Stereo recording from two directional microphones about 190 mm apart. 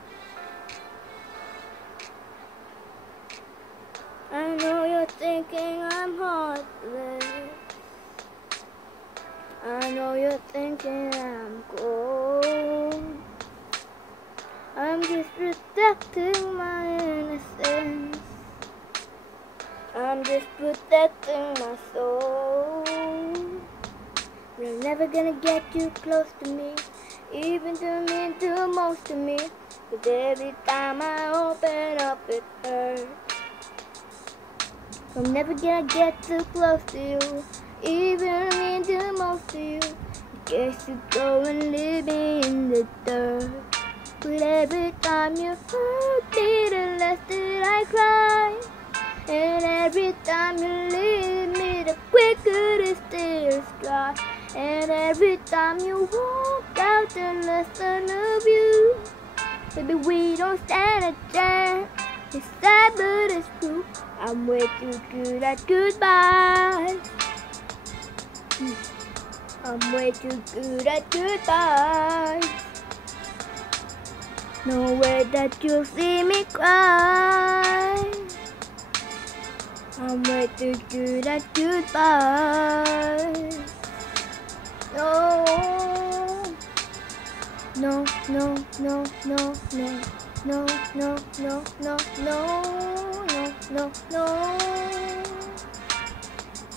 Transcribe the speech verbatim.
I know you're thinking I'm heartless. I know you're thinking I'm cold. I'm just protecting my innocence. I'm just protecting my soul. You're never gonna get too close to me, even to mean too most to me. Cause every time I open up it hurts. I'm never gonna get too close to you, even mean too most to you. In case you go and leave me in the dirt. But every time you hurt me, the less that I cry. And every time you leave me, the quicker the tears dry. And every time you walk out, the less I love you. Baby, we don't stand a chance. It's sad but it's true. I'm way too good at goodbyes. I'm way too good at goodbyes. No way that you'll see me cry. I'm way too good at goodbyes. No, no, no, no, no, no, no, no, no, no, no, no, no, no.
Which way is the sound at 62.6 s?
5° left (ahead or behind).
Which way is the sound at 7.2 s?
55° right (ahead or behind).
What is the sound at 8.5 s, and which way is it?
Finger snapping, 55° right (ahead or behind).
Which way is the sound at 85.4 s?
50° right (ahead or behind).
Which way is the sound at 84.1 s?
55° right (ahead or behind).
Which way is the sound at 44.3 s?
5° left (ahead or behind).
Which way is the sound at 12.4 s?
55° right (ahead or behind).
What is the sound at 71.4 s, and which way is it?
Child singing, centre (ahead or behind).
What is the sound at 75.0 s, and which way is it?
Music, 55° right (ahead or behind).